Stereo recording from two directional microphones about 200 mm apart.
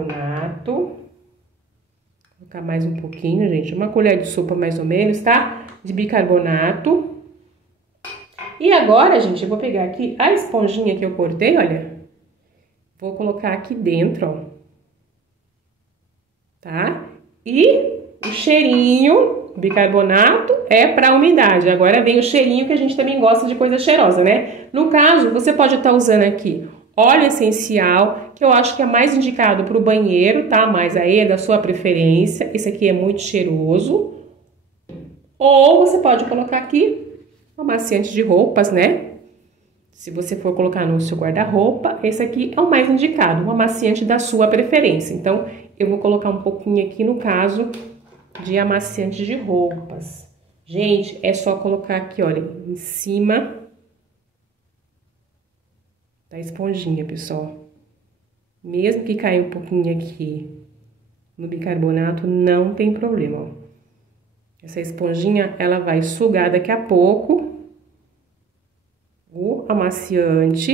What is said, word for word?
Vou colocar mais um pouquinho, gente. Uma colher de sopa mais ou menos, tá? De bicarbonato. E agora, gente, eu vou pegar aqui a esponjinha que eu cortei, olha. Vou colocar aqui dentro, ó. Tá? E o cheirinho, o bicarbonato, é pra umidade. Agora vem o cheirinho que a gente também gosta de coisa cheirosa, né? No caso, você pode estar usando aqui óleo essencial, que eu acho que é mais indicado para o banheiro, tá? Mas aí é da sua preferência. Esse aqui é muito cheiroso. Ou você pode colocar aqui um amaciante de roupas, né? Se você for colocar no seu guarda-roupa, esse aqui é o mais indicado, um amaciante da sua preferência. Então, eu vou colocar um pouquinho aqui no caso de amaciante de roupas. Gente, é só colocar aqui, olha, em cima da esponjinha, pessoal. Mesmo que caia um pouquinho aqui no bicarbonato, não tem problema, ó. Essa esponjinha, ela vai sugar daqui a pouco o amaciante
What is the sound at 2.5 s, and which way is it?
A woman's voice, 45° right (ahead or behind).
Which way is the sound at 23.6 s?
30° right (ahead or behind).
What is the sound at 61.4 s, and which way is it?
Speech, 50° right (ahead or behind).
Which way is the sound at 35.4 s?
30° right (ahead or behind).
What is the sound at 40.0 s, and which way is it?
A woman's voice, 40° right (ahead or behind).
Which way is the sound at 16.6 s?
50° right (ahead or behind).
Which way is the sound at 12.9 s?
45° right (ahead or behind).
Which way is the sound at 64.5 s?
45° right (ahead or behind).